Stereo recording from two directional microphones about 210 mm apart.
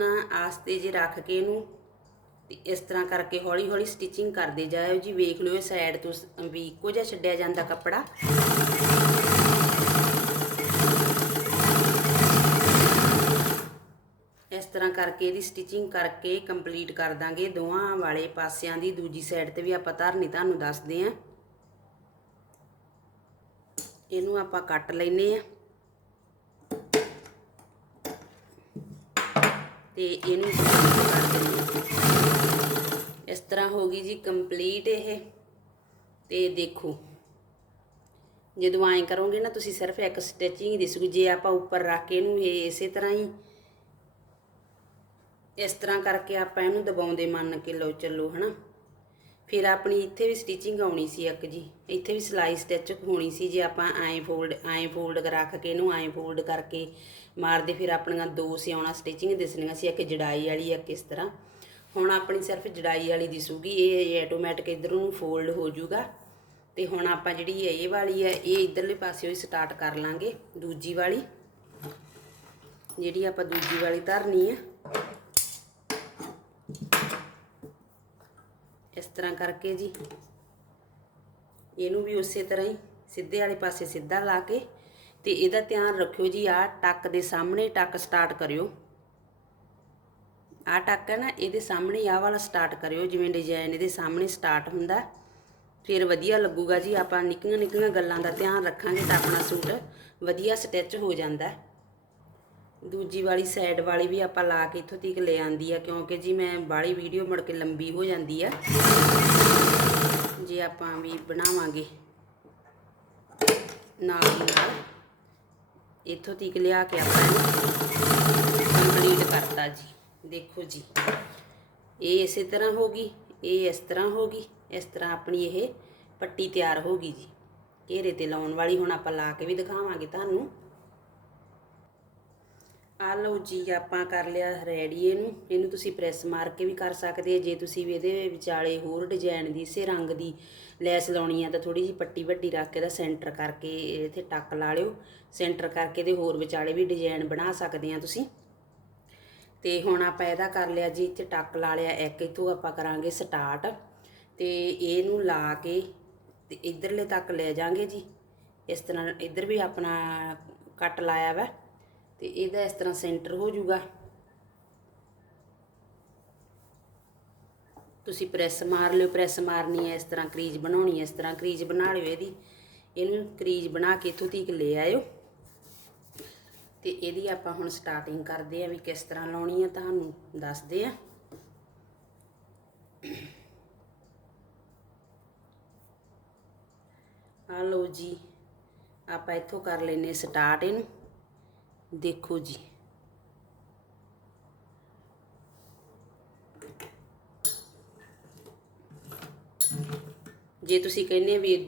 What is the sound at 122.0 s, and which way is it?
A woman's voice, 45° right (ahead or behind).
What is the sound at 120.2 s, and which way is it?
A woman's voice, 45° right (ahead or behind).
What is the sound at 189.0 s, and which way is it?
A woman's voice, 45° right (ahead or behind).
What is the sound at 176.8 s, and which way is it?
A woman's voice, 45° right (ahead or behind).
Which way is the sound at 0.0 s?
50° right (ahead or behind).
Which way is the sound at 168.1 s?
50° right (ahead or behind).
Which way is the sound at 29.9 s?
55° right (ahead or behind).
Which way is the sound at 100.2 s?
45° right (ahead or behind).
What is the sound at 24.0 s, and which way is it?
A woman's voice, 50° right (ahead or behind).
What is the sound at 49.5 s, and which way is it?
Speech, 40° right (ahead or behind).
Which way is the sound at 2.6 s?
50° right (ahead or behind).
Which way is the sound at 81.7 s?
45° right (ahead or behind).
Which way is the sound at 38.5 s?
35° right (ahead or behind).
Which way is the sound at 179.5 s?
45° right (ahead or behind).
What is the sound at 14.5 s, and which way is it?
A woman's voice, 50° right (ahead or behind).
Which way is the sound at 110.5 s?
55° right (ahead or behind).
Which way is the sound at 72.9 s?
45° right (ahead or behind).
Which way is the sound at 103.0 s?
50° right (ahead or behind).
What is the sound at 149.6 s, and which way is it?
Speech, 45° right (ahead or behind).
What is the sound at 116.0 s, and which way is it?
Speech, 55° right (ahead or behind).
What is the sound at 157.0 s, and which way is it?
Speech, 45° right (ahead or behind).